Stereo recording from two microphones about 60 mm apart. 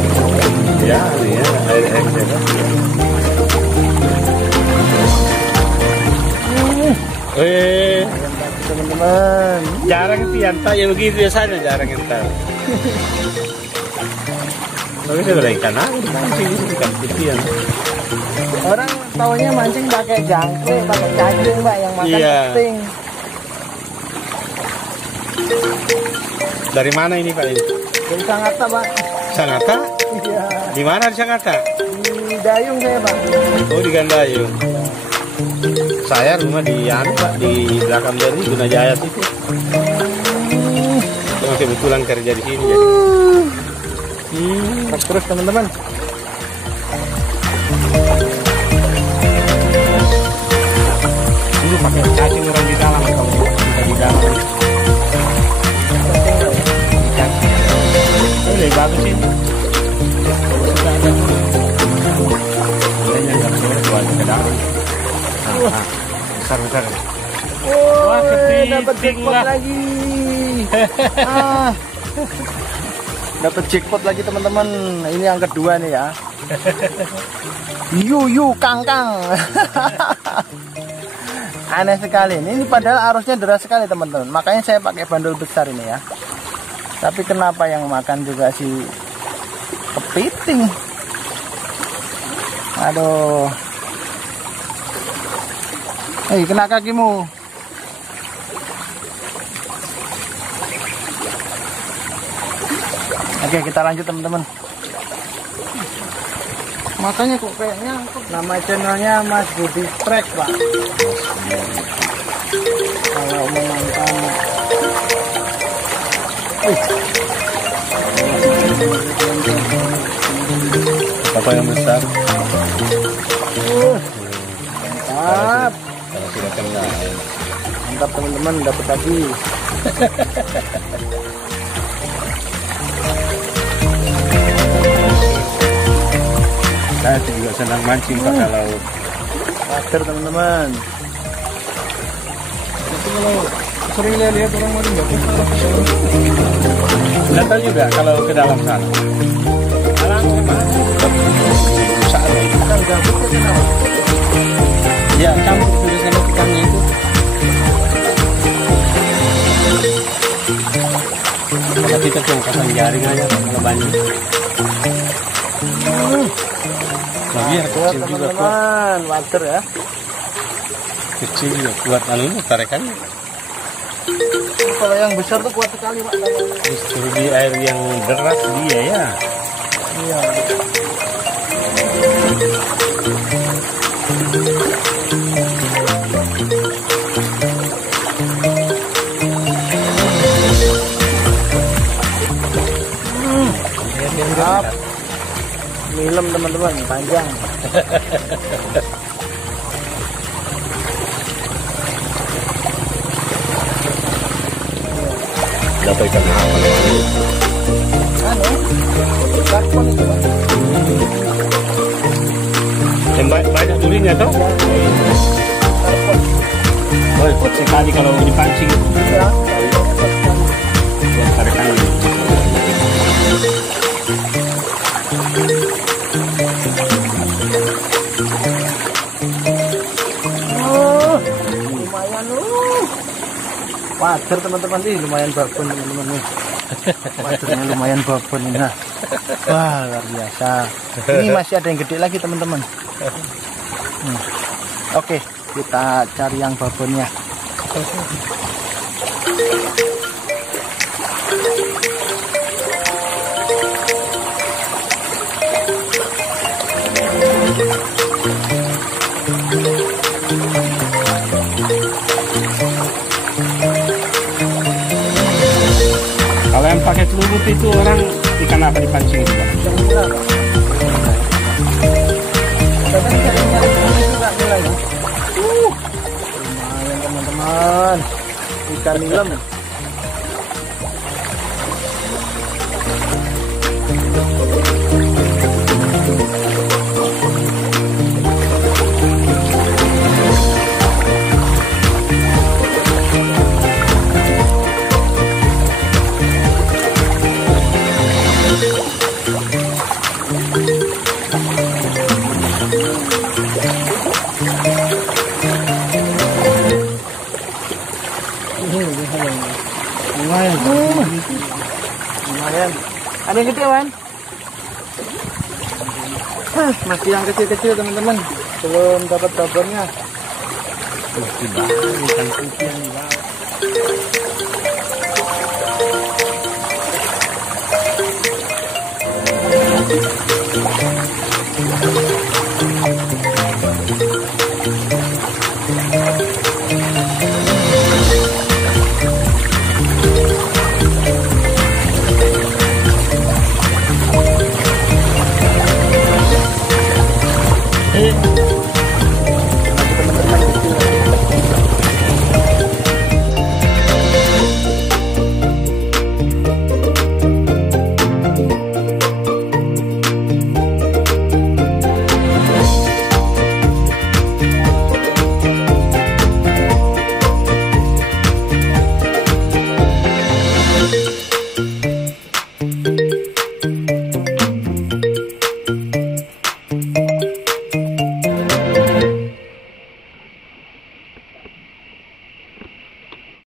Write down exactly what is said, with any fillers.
Ja, ja, air air Eh, teman-teman, jarang sih antar ya begitu biasanya, jarang antar. Tapi saya udah ikan apa? Ikan putihan. Orang taunya mancing pakai jangkrik, pakai cacing, Mbak, yang makan iya. Keting. Dari mana ini, Pak? Dari Sangatta, Pak. Sangatta? Iya. Di mana di Sangatta? Di Dayung saya, Pak. Oh, di Gandayung. Saya rumah di anu Pak, di belakang dari Gunajaya situ. Saya kebetulan kerja di sini jadi. Hmm. Terus terus teman-teman. Ini pakai cacing orang di dalam kalau kita di dalam. Ini lebih bagus ini. Sudah ada. Ini yang nggak boleh buat ke dalam. Wah, besar-besar. Wah, dapat jackpot lagi. ah, dapat jackpot lagi teman-teman. Ini yang kedua nih ya. Yu yu kangkang. Aneh sekali. Ini padahal arusnya deras sekali teman-teman. Makanya saya pakai bandul besar ini ya. Tapi kenapa yang makan juga si kepiting? Aduh. Hei, kena kakimu. Oke, kita lanjut teman-teman. Makanya kok kayaknya nama channelnya Mas Budi Trek, Pak. Kalau menonton. Apa yang besar? Uh, mantap. Kalau sudah kena, mantap teman-teman, dapat lagi. Saya juga senang mancing Pak hmm. kalau master teman-teman. Itu kalau sering lihat orang mancing nggak bisa. Tahu juga kalau ke dalam sana. Alang saat itu kan gabut ke dalam. Ya, campur tulisannya ikannya itu. Kalau kita tuh pasang jaring aja kalau banyak. Hmm. Nah, biar kuat teman-teman, water ya. Kecil juga kuat anunya, tarikannya. Kalau yang besar tuh kuat sekali Pak. Justru di air yang deras dia ya. Iya. Milem teman-teman, panjang. Dapat ikan apa lagi? Ano? Lakpan itu. Yang banyak durinya tau? Oh, sekali kalau dipancing. Ya. Buat tarikan ini. Oh, lumayan loh. Wajar teman-teman nih, lumayan babon teman-teman nih. Wajarnya lumayan babon ini. Nah. Wah, luar biasa. Ini masih ada yang gede lagi teman-teman. Hmm. Oke, kita cari yang babonnya. Kalau yang pakai celuput itu orang ikan apa dipancing itu, Pak? Uh, lumayan teman-teman, ikan nilam. Lumayan, oh. Lumayan. Ada yang gede, Wan? Hah, masih yang kecil-kecil teman-teman, belum dapat babonnya. Masih banyak ikan putih yang di bawah.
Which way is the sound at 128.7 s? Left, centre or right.
Centre.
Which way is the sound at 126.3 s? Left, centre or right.
Centre.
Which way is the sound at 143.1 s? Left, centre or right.
Centre.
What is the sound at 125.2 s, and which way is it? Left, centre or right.
Speech, centre.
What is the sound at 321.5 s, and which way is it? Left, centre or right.
Music, centre.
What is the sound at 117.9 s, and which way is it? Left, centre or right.
Music, centre.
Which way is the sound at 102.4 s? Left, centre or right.
Centre.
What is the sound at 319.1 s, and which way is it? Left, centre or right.
Music, centre.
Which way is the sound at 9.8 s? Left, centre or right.
Centre.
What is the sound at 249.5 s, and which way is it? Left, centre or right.
Music, centre.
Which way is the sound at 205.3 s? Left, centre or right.
Centre.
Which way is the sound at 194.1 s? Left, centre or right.
Centre.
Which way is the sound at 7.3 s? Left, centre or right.
Centre.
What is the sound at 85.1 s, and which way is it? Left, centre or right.
Speech, centre.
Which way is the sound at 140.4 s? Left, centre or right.
Right.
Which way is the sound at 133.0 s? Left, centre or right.
Centre.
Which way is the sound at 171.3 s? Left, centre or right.
Centre.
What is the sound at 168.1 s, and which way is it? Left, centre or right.
Speech, right.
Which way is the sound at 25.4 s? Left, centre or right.
Centre.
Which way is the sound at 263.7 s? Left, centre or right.
Centre.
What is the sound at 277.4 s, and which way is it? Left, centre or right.
Speech, centre.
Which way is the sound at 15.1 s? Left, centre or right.
Centre.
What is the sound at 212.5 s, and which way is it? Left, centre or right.
Speech, centre.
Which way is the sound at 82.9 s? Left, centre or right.
Right.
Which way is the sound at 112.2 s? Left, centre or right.
Centre.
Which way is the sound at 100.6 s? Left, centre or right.
Centre.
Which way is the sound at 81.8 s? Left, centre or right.
Right.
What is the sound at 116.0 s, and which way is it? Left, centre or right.
Trickle, centre.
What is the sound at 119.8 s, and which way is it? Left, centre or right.
Music, centre.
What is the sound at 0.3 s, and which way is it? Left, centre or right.
Speech, centre.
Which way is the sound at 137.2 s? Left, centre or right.
Centre.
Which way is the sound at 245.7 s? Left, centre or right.
Centre.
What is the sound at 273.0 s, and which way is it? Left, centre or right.
Speech, centre.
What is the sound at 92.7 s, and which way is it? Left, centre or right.
Speech, centre.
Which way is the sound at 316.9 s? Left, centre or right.
Centre.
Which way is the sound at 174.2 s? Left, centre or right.
Centre.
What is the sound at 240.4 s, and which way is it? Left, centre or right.
Speech, centre.